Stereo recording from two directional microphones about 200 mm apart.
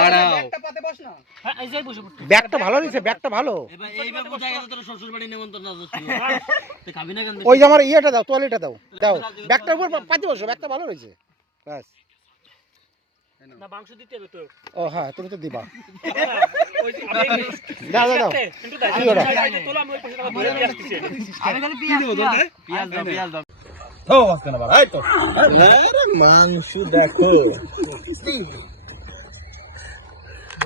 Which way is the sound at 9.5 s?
20° right (ahead or behind).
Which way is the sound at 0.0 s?
50° left (ahead or behind).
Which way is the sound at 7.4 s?
15° right (ahead or behind).